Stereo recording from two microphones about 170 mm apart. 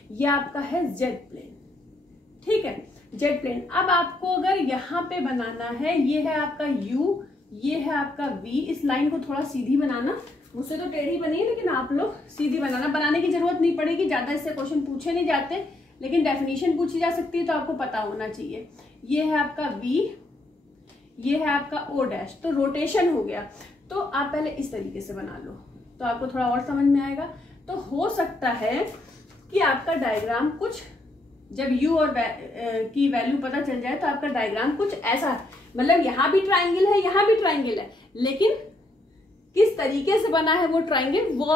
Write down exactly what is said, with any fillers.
ये आपका है जेड प्लेन, ठीक है, जेड प्लेन। अब आपको अगर यहाँ पे बनाना है, ये है आपका यू, ये है आपका वी, इस लाइन को थोड़ा सीधी बनाना, मुझसे तो टेढ़ी बनी है लेकिन आप लोग सीधी बनाना, बनाने की जरूरत नहीं पड़ेगी, ज्यादा इससे क्वेश्चन पूछे नहीं जाते, लेकिन डेफिनेशन पूछी जा सकती है तो आपको पता होना चाहिए। ये है आपका वी, ये है आपका ओ डैश, तो रोटेशन हो गया। तो आप पहले इस तरीके से बना लो तो आपको थोड़ा और समझ में आएगा। तो हो सकता है कि आपका डायग्राम कुछ, जब u और वे, की वैल्यू पता चल जाए तो आपका डायग्राम कुछ ऐसा, मतलब यहाँ भी ट्राइंगल है, यहाँ भी ट्राइंगल है, लेकिन किस तरीके से बना है वो ट्राइंगल वो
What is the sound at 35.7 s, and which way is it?
A woman's voice, 20° left (ahead or behind).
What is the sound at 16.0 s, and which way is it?
A woman's voice, 5° left (ahead or behind).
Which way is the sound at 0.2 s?
10° left (ahead or behind).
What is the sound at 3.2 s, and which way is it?
A woman's voice, 5° left (ahead or behind).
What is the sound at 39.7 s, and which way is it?
A woman's voice, 20° left (ahead or behind).